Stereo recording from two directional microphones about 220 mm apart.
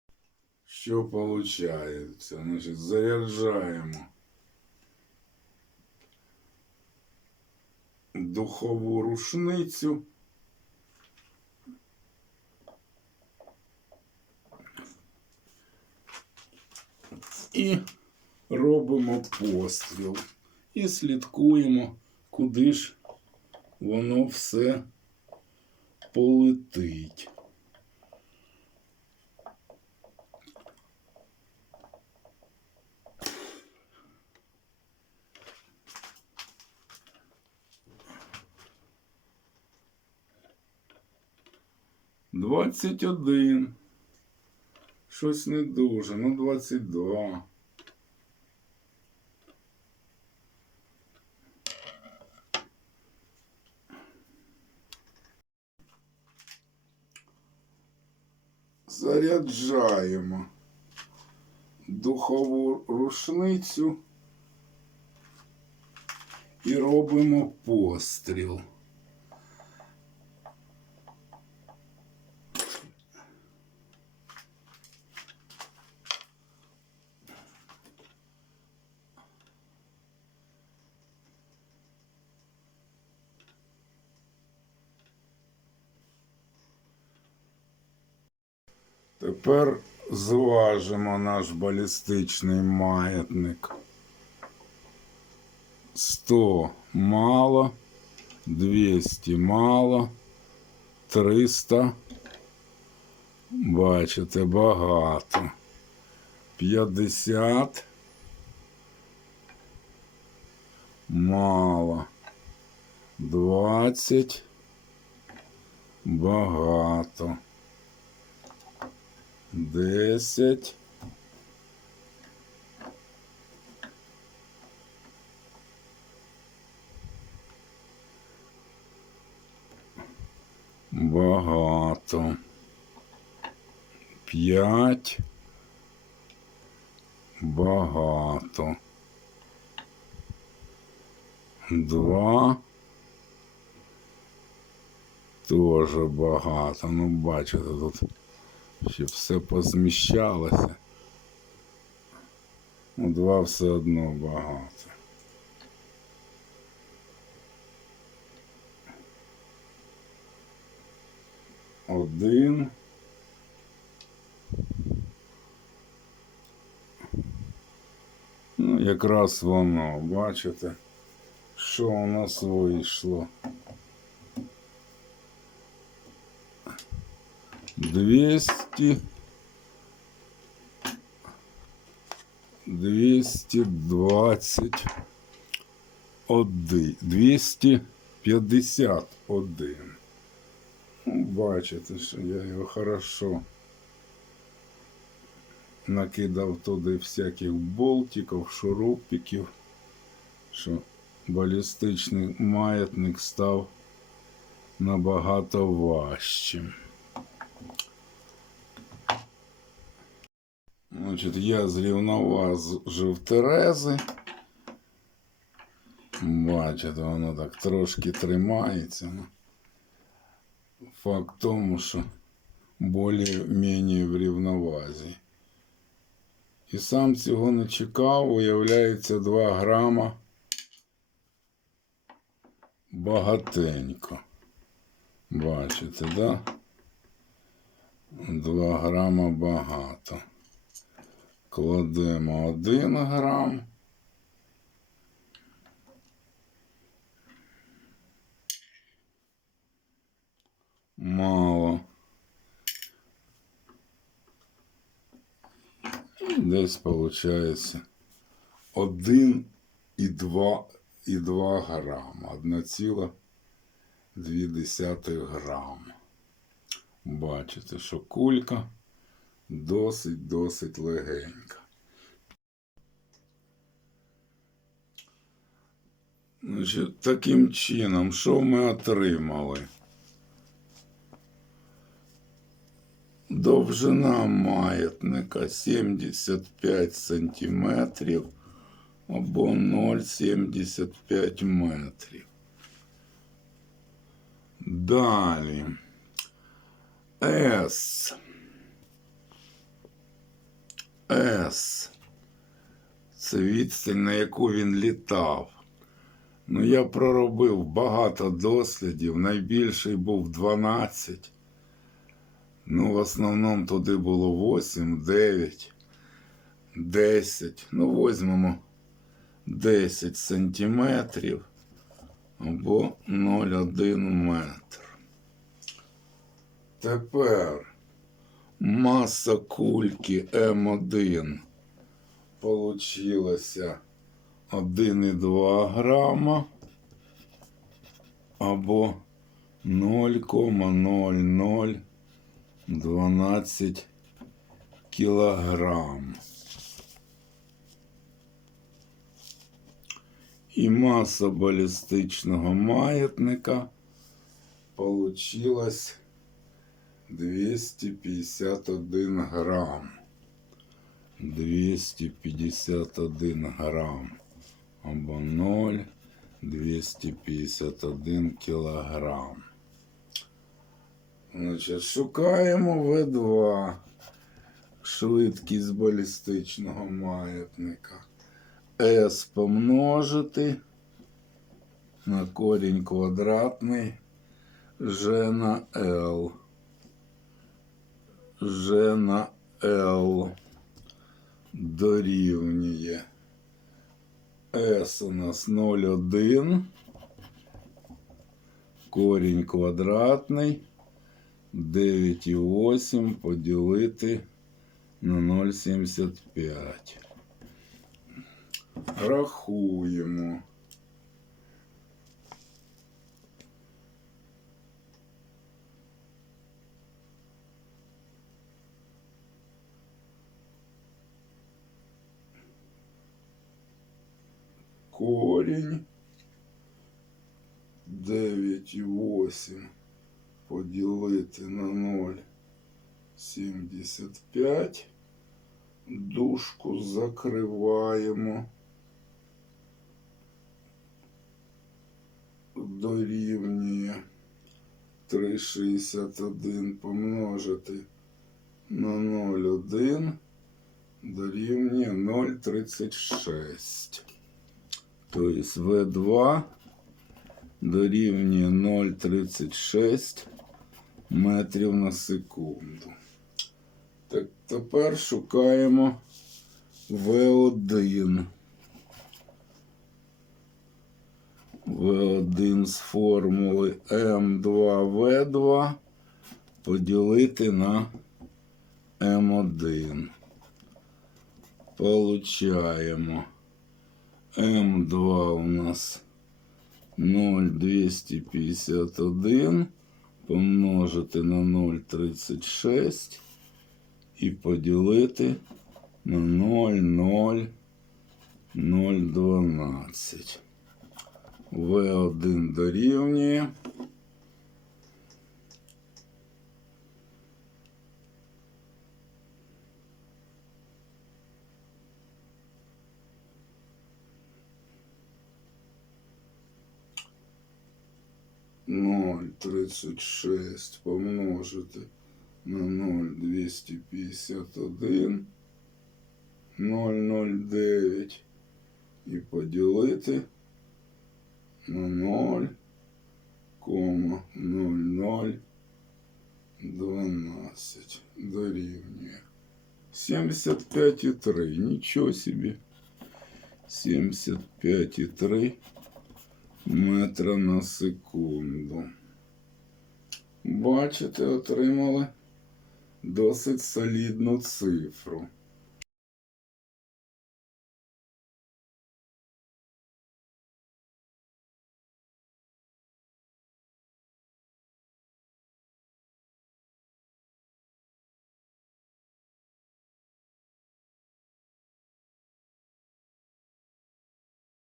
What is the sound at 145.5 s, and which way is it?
Speech, 20° left (ahead or behind).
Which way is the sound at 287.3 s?
Centre (ahead or behind).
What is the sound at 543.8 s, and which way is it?
Speech, 25° left (ahead or behind).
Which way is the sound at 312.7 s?
10° left (ahead or behind).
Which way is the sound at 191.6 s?
10° left (ahead or behind).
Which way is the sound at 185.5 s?
35° left (ahead or behind).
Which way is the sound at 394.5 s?
25° left (ahead or behind).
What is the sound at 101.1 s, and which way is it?
Speech, 25° left (ahead or behind).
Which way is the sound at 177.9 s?
20° left (ahead or behind).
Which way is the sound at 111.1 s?
15° left (ahead or behind).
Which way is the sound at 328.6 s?
Centre (ahead or behind).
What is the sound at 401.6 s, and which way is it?
Speech, 25° left (ahead or behind).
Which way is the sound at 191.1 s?
5° left (ahead or behind).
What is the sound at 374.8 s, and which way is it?
Speech, 15° left (ahead or behind).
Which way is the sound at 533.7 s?
20° left (ahead or behind).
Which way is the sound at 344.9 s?
25° left (ahead or behind).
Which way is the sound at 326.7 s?
15° left (ahead or behind).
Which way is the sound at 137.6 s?
15° left (ahead or behind).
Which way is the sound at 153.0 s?
15° left (ahead or behind).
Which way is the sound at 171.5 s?
15° left (ahead or behind).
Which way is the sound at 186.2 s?
40° left (ahead or behind).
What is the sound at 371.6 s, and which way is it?
Speech, 15° left (ahead or behind).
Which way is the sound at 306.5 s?
10° left (ahead or behind).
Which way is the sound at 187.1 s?
40° left (ahead or behind).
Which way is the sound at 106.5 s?
10° left (ahead or behind).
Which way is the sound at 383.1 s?
25° left (ahead or behind).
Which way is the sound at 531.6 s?
20° left (ahead or behind).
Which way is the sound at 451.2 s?
15° left (ahead or behind).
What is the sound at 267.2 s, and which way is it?
Speech, 25° left (ahead or behind).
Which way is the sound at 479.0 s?
15° left (ahead or behind).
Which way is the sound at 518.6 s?
15° left (ahead or behind).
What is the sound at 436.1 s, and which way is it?
Speech, 15° left (ahead or behind).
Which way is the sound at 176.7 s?
20° left (ahead or behind).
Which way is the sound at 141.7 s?
25° left (ahead or behind).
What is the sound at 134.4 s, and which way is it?
Speech, 30° left (ahead or behind).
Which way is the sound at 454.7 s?
25° left (ahead or behind).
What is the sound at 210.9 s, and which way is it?
Speech, 20° left (ahead or behind).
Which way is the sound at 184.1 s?
30° left (ahead or behind).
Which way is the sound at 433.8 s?
15° left (ahead or behind).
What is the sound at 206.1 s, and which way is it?
Speech, 40° left (ahead or behind).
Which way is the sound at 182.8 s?
20° left (ahead or behind).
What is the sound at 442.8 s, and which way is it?
Speech, 15° left (ahead or behind).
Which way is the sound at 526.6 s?
15° left (ahead or behind).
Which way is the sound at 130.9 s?
25° left (ahead or behind).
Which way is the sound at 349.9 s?
30° left (ahead or behind).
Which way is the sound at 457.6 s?
20° left (ahead or behind).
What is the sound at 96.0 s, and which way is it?
Speech, 30° left (ahead or behind).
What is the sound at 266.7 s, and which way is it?
Tick-tock, 20° left (ahead or behind).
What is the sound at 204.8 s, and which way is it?
Speech, 25° left (ahead or behind).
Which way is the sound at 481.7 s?
20° left (ahead or behind).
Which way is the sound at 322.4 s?
Centre (ahead or behind).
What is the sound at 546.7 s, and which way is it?
Speech, 20° left (ahead or behind).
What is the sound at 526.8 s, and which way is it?
Speech, 15° left (ahead or behind).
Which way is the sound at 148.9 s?
25° left (ahead or behind).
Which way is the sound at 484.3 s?
30° left (ahead or behind).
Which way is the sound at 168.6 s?
25° left (ahead or behind).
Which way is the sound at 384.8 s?
15° left (ahead or behind).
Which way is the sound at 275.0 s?
15° left (ahead or behind).